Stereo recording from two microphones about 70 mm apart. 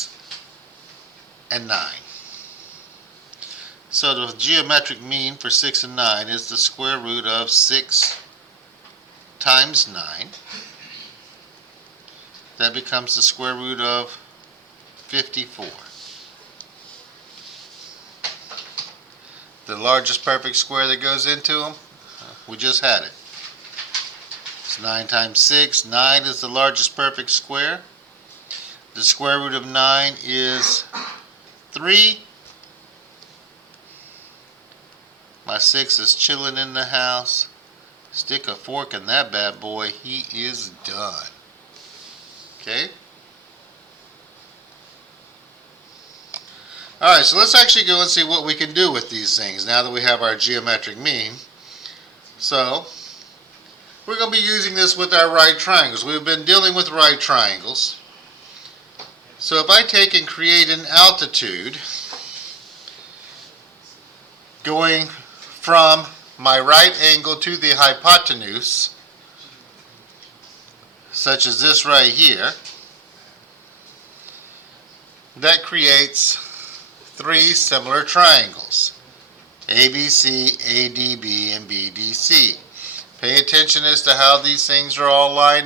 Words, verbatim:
and nine. So the geometric mean for six and nine is the square root of six times nine. That becomes the square root of fifty-four. The largest perfect square that goes into them, we just had it. It's nine times six. nine is the largest perfect square. The square root of nine is three. My six is chilling in the house. Stick a fork in that bad boy. He is done. Okay? Alright, so let's actually go and see what we can do with these things now that we have our geometric mean. So, we're going to be using this with our right triangles. We've been dealing with right triangles. So if I take and create an altitude going from my right angle to the hypotenuse, such as this right here, that creates three similar triangles, A B C, A D B, and B D C. Pay attention as to how these things are all lined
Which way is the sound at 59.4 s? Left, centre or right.
Centre.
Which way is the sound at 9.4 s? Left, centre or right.
Centre.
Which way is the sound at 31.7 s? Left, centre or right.
Right.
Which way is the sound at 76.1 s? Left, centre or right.
Right.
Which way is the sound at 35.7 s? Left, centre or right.
Right.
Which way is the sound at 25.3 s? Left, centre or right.
Centre.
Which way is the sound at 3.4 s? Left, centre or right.
Centre.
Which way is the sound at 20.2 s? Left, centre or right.
Centre.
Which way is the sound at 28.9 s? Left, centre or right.
Centre.